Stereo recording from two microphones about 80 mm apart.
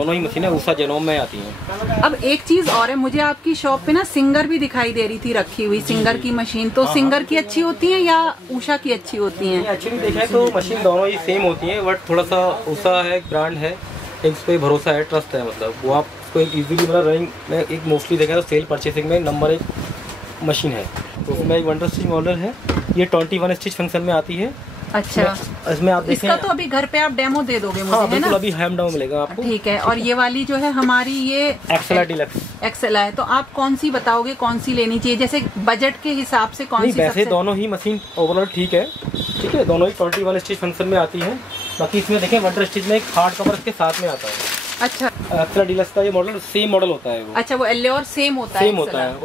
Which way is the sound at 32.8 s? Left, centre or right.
Centre.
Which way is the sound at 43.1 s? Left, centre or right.
Centre.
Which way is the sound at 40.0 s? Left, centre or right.
Centre.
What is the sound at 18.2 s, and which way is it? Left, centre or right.
Speech, centre.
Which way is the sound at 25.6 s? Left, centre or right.
Centre.